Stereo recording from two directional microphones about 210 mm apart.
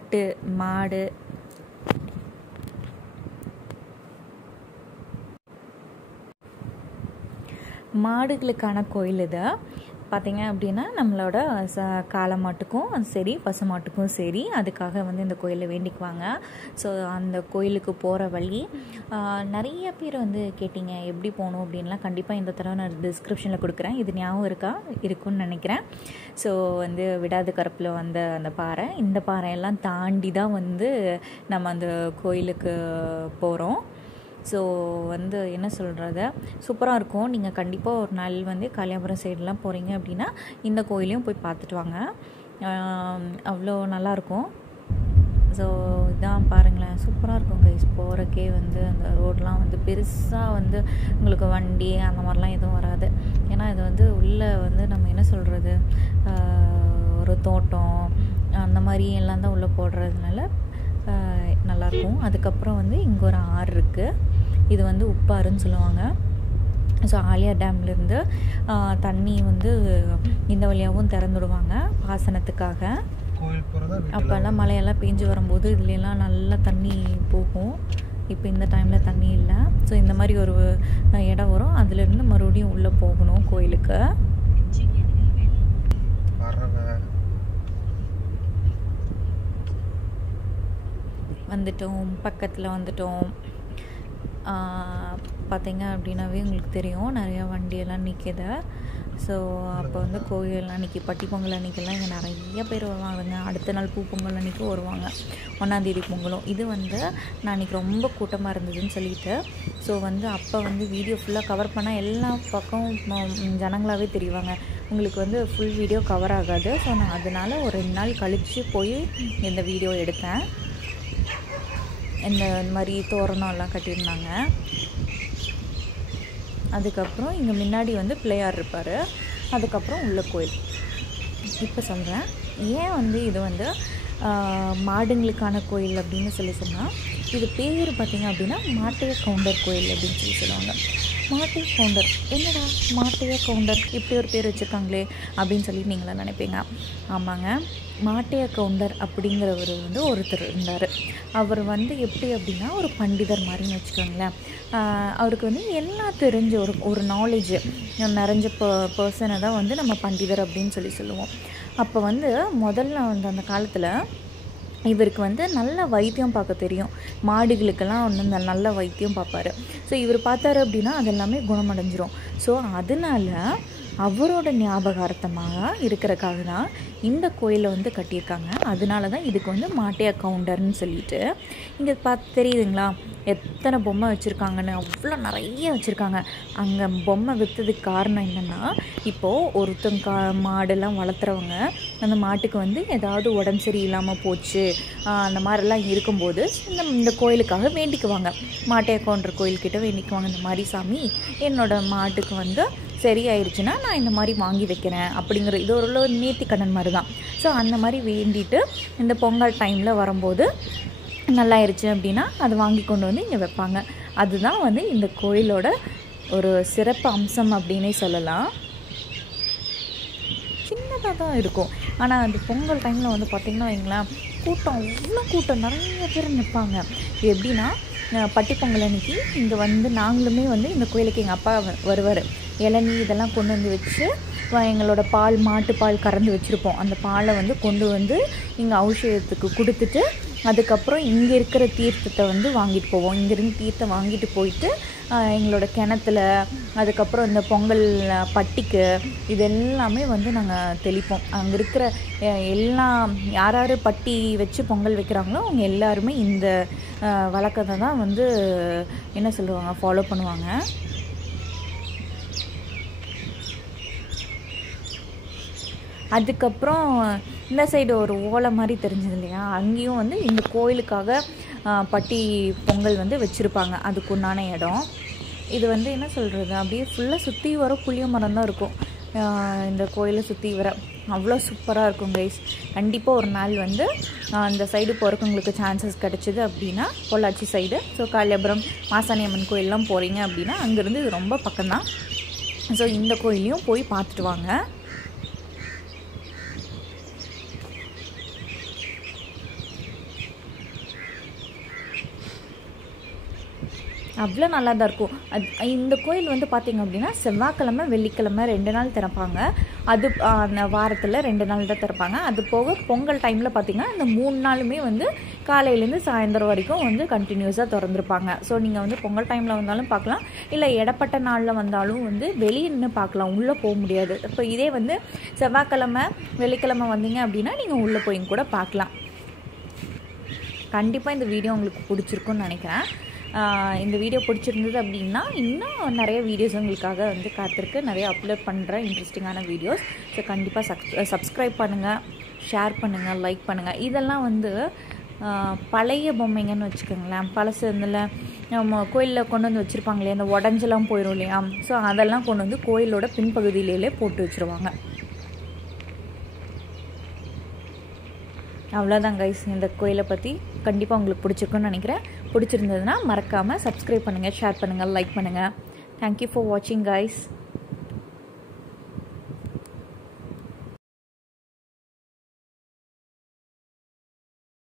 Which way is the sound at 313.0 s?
5° right (ahead or behind).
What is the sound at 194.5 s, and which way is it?
Speech, centre (ahead or behind).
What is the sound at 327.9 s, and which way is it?
Speech, centre (ahead or behind).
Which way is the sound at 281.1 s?
10° right (ahead or behind).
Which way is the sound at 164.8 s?
Centre (ahead or behind).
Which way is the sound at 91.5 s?
Centre (ahead or behind).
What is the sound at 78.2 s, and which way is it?
A woman's voice, centre (ahead or behind).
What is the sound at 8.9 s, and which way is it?
A woman's voice, centre (ahead or behind).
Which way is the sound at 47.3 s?
5° left (ahead or behind).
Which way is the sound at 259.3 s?
15° right (ahead or behind).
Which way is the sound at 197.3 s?
Centre (ahead or behind).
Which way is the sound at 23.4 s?
5° left (ahead or behind).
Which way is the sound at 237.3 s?
15° right (ahead or behind).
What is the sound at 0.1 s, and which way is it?
A woman's voice, centre (ahead or behind).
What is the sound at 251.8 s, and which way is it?
Speech, 5° right (ahead or behind).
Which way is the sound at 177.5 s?
Centre (ahead or behind).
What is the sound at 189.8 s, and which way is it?
Speech, centre (ahead or behind).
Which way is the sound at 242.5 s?
20° right (ahead or behind).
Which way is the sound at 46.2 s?
5° left (ahead or behind).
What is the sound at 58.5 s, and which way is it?
A woman's voice, centre (ahead or behind).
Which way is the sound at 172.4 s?
Centre (ahead or behind).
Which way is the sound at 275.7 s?
5° right (ahead or behind).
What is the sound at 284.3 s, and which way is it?
A woman's voice, 5° right (ahead or behind).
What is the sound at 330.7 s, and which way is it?
Speech, centre (ahead or behind).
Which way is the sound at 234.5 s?
5° right (ahead or behind).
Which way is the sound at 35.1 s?
5° left (ahead or behind).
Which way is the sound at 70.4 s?
Centre (ahead or behind).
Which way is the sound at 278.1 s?
10° right (ahead or behind).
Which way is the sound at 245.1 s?
5° right (ahead or behind).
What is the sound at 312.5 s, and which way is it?
Speech, 20° right (ahead or behind).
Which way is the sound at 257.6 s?
Centre (ahead or behind).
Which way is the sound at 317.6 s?
5° right (ahead or behind).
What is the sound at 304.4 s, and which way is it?
A woman's voice, 5° right (ahead or behind).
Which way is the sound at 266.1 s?
Centre (ahead or behind).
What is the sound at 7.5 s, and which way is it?
A woman's voice, 10° left (ahead or behind).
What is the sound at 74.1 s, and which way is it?
A woman's voice, centre (ahead or behind).